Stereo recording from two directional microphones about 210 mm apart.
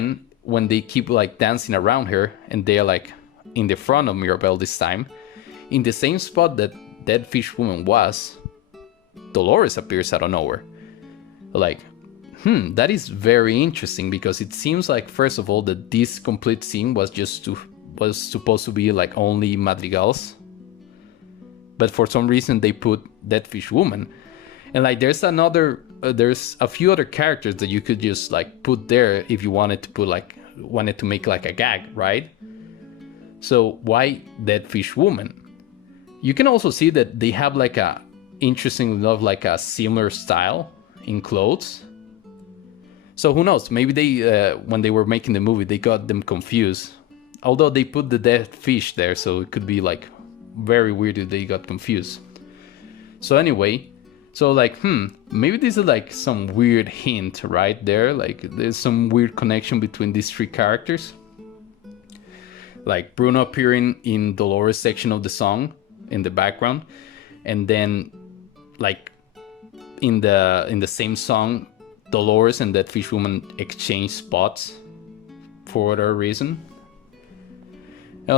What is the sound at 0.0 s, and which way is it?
Speech, 50° left (ahead or behind).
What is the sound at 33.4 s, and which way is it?
Speech, 45° left (ahead or behind).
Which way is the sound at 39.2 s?
50° left (ahead or behind).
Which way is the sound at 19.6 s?
50° left (ahead or behind).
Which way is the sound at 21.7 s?
50° left (ahead or behind).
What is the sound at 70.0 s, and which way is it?
Speech, 50° left (ahead or behind).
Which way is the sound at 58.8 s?
50° left (ahead or behind).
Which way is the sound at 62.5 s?
50° left (ahead or behind).